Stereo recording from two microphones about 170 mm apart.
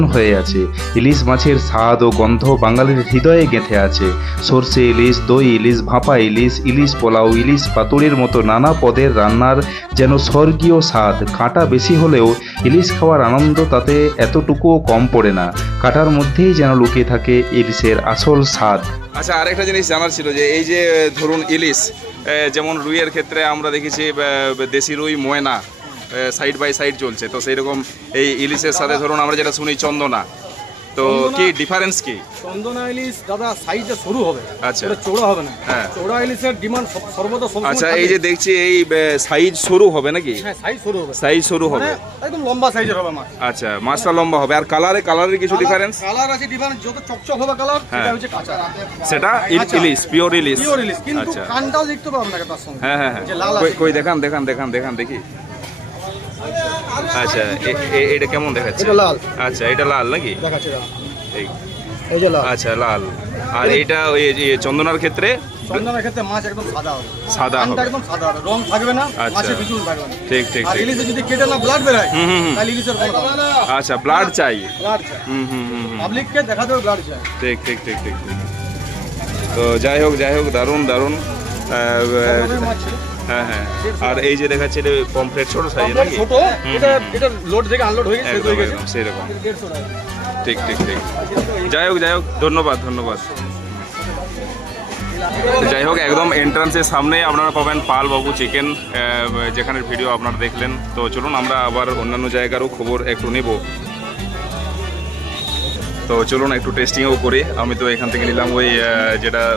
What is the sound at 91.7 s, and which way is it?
Speech, 5° left (ahead or behind).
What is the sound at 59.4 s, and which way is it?
Speech, centre (ahead or behind).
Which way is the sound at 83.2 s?
Centre (ahead or behind).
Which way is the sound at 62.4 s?
Centre (ahead or behind).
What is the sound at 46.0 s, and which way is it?
A man's voice, 65° left (ahead or behind).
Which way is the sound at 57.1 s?
5° left (ahead or behind).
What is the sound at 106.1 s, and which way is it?
Speech, centre (ahead or behind).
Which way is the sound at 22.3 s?
Centre (ahead or behind).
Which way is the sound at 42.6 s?
Centre (ahead or behind).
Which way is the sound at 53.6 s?
10° right (ahead or behind).